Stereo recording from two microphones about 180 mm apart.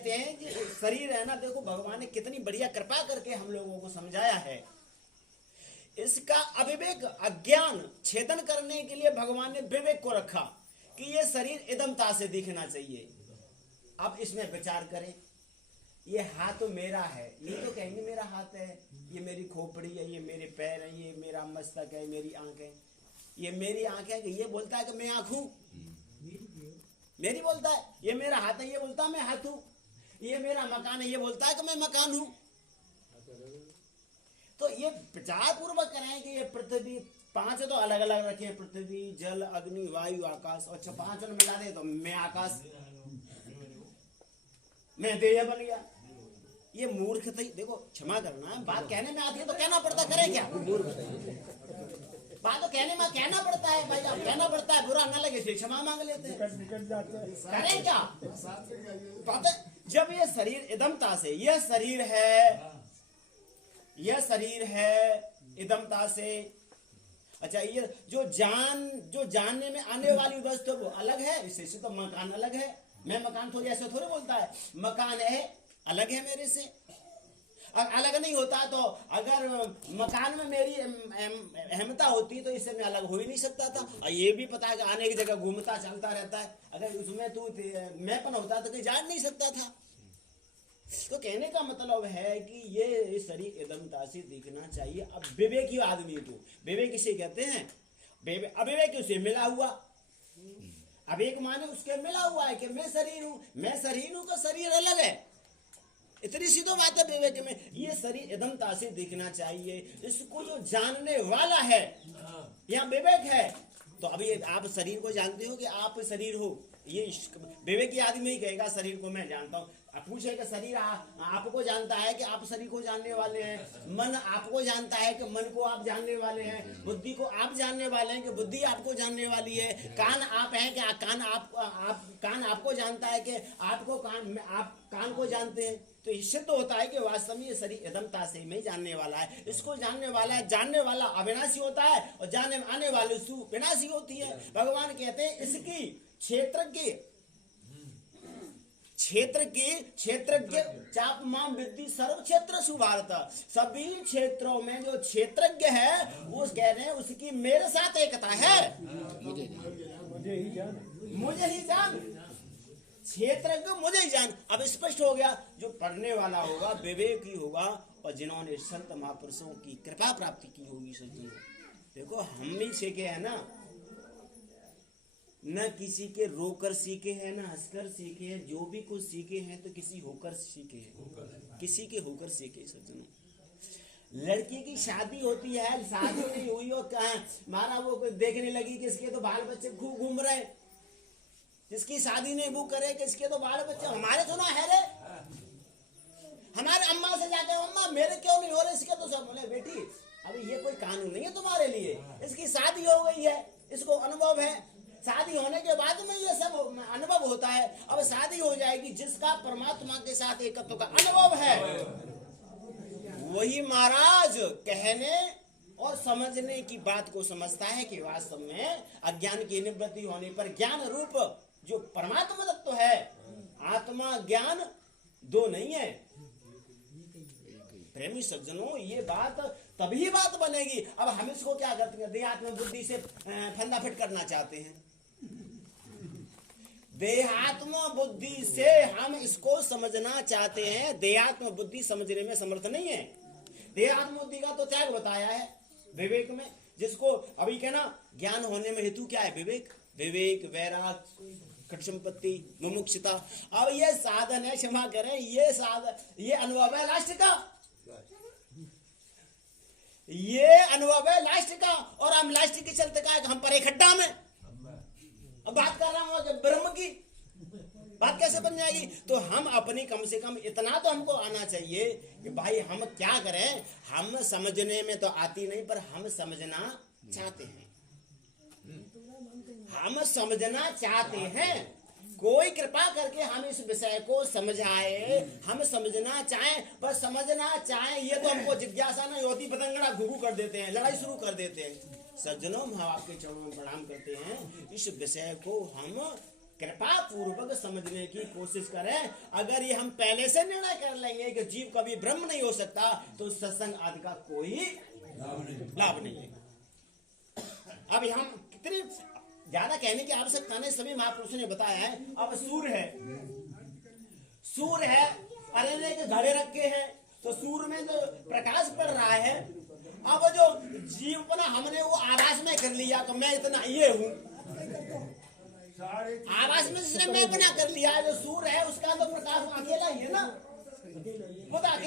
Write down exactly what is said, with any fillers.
शरीर है ना, देखो भगवान ने कितनी बढ़िया कृपा करके हम लोगों को समझाया है। इसका अविवेक अज्ञान छेदन करने के लिए भगवान ने विवेक को रखा कि ये शरीर इदमता से दिखना चाहिए। अब इसमें विचार करें, ये हाथ मेरा है, ये तो कहेंगे मेरा हाथ है, ये मेरी खोपड़ी है, ये मेरे पैर है, ये मेरा मस्तक है, मेरी आंखें, ये मेरी आंखें है। ये बोलता है कि मैं आंख हूं, मेरी बोलता है। ये मेरा हाथ है, ये बोलता है मैं हाथ हूं। ये मेरा मकान है, ये बोलता है कि मैं मकान हूं। तो ये विचार पूर्वक करें कि ये पृथ्वी पांच तो अलग अलग रखे, पृथ्वी जल अग्नि वायु आकाश, और पांच मिला दे तो मैं आकाश, मैं देह बन गया। ये मूर्खता। देखो क्षमा करना, बात कहने में आती है तो कहना पड़ता, करे क्या बात तो कहने में कहना पड़ता है भाई, अब कहना पड़ता है, बुरा न लगे क्षमा मांग लेते हैं, करें क्या बात है। जब ये शरीर इदमता से, यह शरीर है, यह शरीर है इदमता से। अच्छा, ये जो जान जो जानने में आने वाली वस्तु वो अलग है, इससे तो मकान अलग है। मैं मकान थोड़ी ऐसे थोड़ी बोलता है, मकान है अलग है मेरे से। अगर अलग नहीं होता तो अगर मकान में मेरी अहमता होती तो इससे मैं अलग हो ही नहीं सकता था। और ये भी पता है कि आने की जगह घूमता चलता रहता है, अगर उसमें तू मैंपन होता तो कहीं जान नहीं सकता था। तो कहने का मतलब है कि ये शरीर इदमता से दिखना चाहिए। अब विवेकी आदमी को, विवेक इसे कहते हैं, अविवेक उसे मिला हुआ। अविवेक माने उसके मिला हुआ है कि मैं शरीर हूं, मैं शरीर हूं का शरीर अलग है। इतनी सी तो बात है विवेक में। ये शरीर इदमता से दिखना चाहिए। इसको जो जानने वाला है यहाँ विवेक है। तो अभी आप शरीर को जानते हो कि आप शरीर हो, ये विवेकी आदमी ही कहेगा शरीर को मैं जानता हूँ। पूछेगा शरीर आ, आपको जानता है कि आप शरीर को जानने वाले हैं। मन आपको जानता है कि मन को आप जानने वाले हैं। बुद्धि को आप जानने वाले हैं कि बुद्धि आपको जानने वाली है। कान आप हैं कि कान आप, आप कान आपको जानता है कि आपको कान आप कान को जानते हैं। तो इससे तो होता है कि वास्तव में ये शरीर इदमता से में जानने वाला है। इसको जानने वाला है, जानने वाला अविनाशी होता है और जानने में आने वाले विनाशी होती है। भगवान कहते हैं इसकी क्षेत्र की क्षेत्र के क्षेत्रज्ञ चापमा विद्धि सर्व क्षेत्र सुभारता। सभी क्षेत्रों में जो क्षेत्रज्ञ है वो कह रहे हैं उसकी मेरे साथ एकता है। मुझे ही जान, मुझे ही जान, क्षेत्रज्ञ मुझे ही जान। अब स्पष्ट हो गया, जो पढ़ने वाला होगा विवेकी होगा और जिन्होंने संत महापुरुषों की कृपा प्राप्ति की होगी। सज्जनों देखो हम ही से के है ना, न किसी के रोकर सीखे हैं, न हंसकर सीखे हैं, जो भी कुछ सीखे हैं तो किसी होकर सीखे हैं, किसी के होकर सीखे। सज्जनों, लड़की की शादी होती है, शादी नहीं हुई हो कहा मारा वो देखने लगी कि इसके तो बाल बच्चे खूब घूम रहे, जिसकी शादी नहीं वो करे कि इसके तो बाल बच्चे हमारे तो ना है रे, हमारे अम्मा से जाके अम्मा मेरे क्यों नहीं हो रहे, इसके तो सब। बोले बेटी अभी ये कोई कानून नहीं है तुम्हारे लिए, इसकी शादी हो गई है, इसको अनुभव है, शादी होने के बाद में ये सब अनुभव होता है, अब शादी हो जाएगी। जिसका परमात्मा के साथ एकत्व का अनुभव है वही महाराज कहने और समझने की बात को समझता है कि वास्तव में अज्ञान की निवृत्ति होने पर ज्ञान रूप जो परमात्मा तत्व है, आत्मा ज्ञान दो नहीं है। प्रेमी सज्जनों, ये बात तभी बात बनेगी। अब हम इसको क्या करते हैं, देहात में बुद्धि से फंदा फिट करना चाहते हैं, देहात्म बुद्धि से हम इसको समझना चाहते हैं। देहात्म बुद्धि समझने में समर्थ नहीं है। देहात्म बुद्धि का तो त्याग बताया है विवेक में, जिसको अभी कहना ज्ञान होने में हेतु क्या है, विवेक, विवेक, वैराग, खट संपत्ति, मुमुक्षुता। अब ये साधन है, क्षमा करें, ये साधन, ये अनुभव है लास्ट का, ये अनुभव है लास्ट का। और हम लास्ट के चलते का हम पर एक खड्डा में अब बात कर रहा हूं ब्रह्म की बात कैसे बन जाएगी। तो हम अपनी कम से कम इतना तो हमको आना चाहिए कि भाई हम क्या करें, हम समझने में तो आती नहीं पर हम समझना चाहते हैं, हम समझना चाहते हैं। कोई कृपा करके हम इस विषय को समझाए, हम समझना चाहें, पर समझना चाहें ये तो हमको जिज्ञासा नहीं होती, पतंगड़ा घुघू कर देते हैं, लड़ाई शुरू कर देते हैं। सज्जनों, हम आपके चरणों में प्रणाम करते हैं, इस विषय को हम कृपा पूर्वक समझने की कोशिश करें। अगर ये हम पहले से निर्णय कर लेंगे कि जीव कभी ब्रह्म नहीं हो सकता तो सत्संग आदि का कोई लाभ नहीं है। अब हम कितने ज्यादा कहने की आवश्यकता नहीं, सभी महापुरुषों ने बताया है। अब सूर्य है, सूर्य है, अरे के घड़े रखे हैं तो सूर्य में जो प्रकाश पड़ रहा है, अब जो जीव को ना हमने वो आभास में कर लिया कि मैं इतना ये हूं, आभास में जिसने मैं बना कर लिया, जो सूर्य है उसका तो प्रकाश अकेला ही है ना, वो तो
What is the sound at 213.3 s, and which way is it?
A woman's voice, 45° right (ahead or behind).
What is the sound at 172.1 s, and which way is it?
A man's voice, 45° right (ahead or behind).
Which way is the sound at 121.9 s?
45° right (ahead or behind).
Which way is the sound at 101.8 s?
50° right (ahead or behind).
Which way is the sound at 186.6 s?
45° right (ahead or behind).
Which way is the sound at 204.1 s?
45° right (ahead or behind).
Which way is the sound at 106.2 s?
45° right (ahead or behind).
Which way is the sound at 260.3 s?
45° right (ahead or behind).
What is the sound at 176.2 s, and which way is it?
A man's voice, 45° right (ahead or behind).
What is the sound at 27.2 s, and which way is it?
Speech, 45° right (ahead or behind).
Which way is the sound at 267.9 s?
45° right (ahead or behind).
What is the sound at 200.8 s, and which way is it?
A woman's voice, 45° right (ahead or behind).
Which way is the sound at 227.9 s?
45° right (ahead or behind).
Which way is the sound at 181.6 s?
45° right (ahead or behind).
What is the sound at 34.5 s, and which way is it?
Speech, 45° right (ahead or behind).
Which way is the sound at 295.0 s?
45° right (ahead or behind).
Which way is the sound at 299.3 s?
45° right (ahead or behind).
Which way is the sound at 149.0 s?
45° right (ahead or behind).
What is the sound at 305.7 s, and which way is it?
A man's voice, 45° right (ahead or behind).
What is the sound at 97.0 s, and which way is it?
A woman's voice, 45° right (ahead or behind).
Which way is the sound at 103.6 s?
50° right (ahead or behind).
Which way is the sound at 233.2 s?
45° right (ahead or behind).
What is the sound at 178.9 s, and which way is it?
A man's voice, 45° right (ahead or behind).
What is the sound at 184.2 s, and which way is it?
A man's voice, 45° right (ahead or behind).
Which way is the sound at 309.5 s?
45° right (ahead or behind).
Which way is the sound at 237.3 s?
45° right (ahead or behind).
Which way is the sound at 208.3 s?
45° right (ahead or behind).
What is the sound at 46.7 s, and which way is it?
Speech, 50° right (ahead or behind).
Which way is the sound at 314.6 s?
45° right (ahead or behind).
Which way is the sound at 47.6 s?
45° right (ahead or behind).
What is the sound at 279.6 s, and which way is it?
A man's voice, 45° right (ahead or behind).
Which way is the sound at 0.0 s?
45° right (ahead or behind).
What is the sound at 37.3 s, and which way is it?
Speech, 45° right (ahead or behind).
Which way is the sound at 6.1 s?
45° right (ahead or behind).